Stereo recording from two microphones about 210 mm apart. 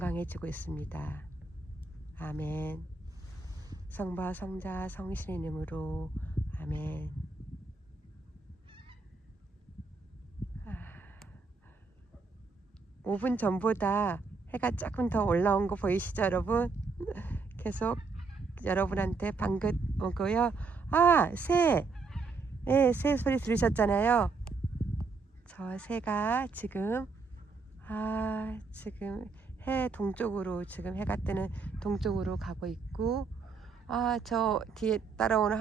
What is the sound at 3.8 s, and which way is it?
Speech, 10° left (ahead or behind).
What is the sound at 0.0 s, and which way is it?
Speech, 10° left (ahead or behind).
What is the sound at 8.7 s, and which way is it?
Goose, 25° right (ahead or behind).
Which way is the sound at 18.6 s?
10° left (ahead or behind).